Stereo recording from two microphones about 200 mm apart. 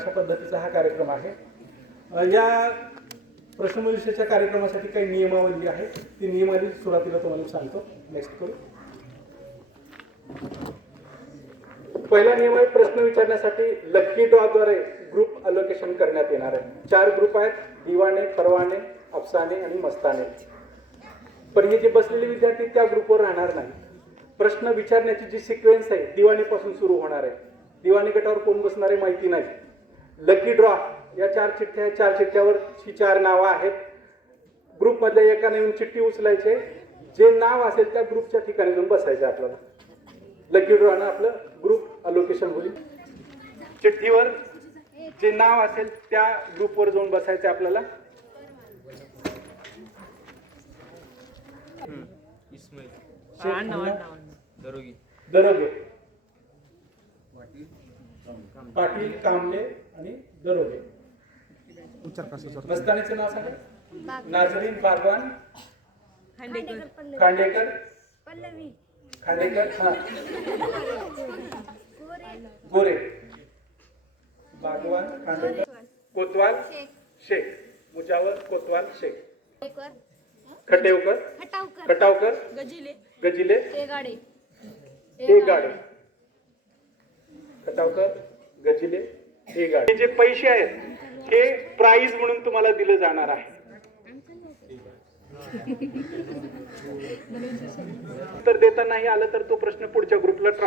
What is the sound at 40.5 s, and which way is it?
A man's voice, 20° right (ahead or behind).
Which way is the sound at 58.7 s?
40° right (ahead or behind).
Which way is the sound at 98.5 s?
40° right (ahead or behind).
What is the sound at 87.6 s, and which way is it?
Speech, 50° left (ahead or behind).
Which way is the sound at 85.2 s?
10° left (ahead or behind).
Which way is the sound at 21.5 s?
20° right (ahead or behind).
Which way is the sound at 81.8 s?
50° left (ahead or behind).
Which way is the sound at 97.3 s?
40° left (ahead or behind).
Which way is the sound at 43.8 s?
40° right (ahead or behind).